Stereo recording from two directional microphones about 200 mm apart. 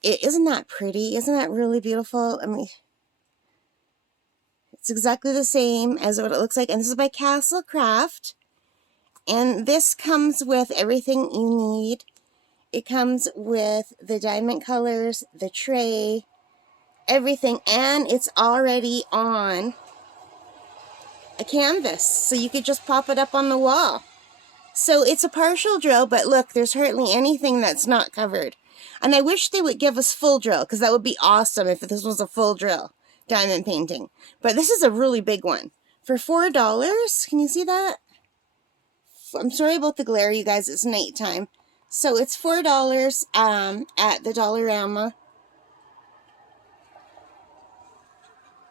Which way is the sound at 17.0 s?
20° right (ahead or behind).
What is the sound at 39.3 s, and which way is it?
A woman's voice, 25° right (ahead or behind).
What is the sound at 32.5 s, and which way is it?
A woman's voice, 30° right (ahead or behind).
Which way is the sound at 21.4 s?
25° right (ahead or behind).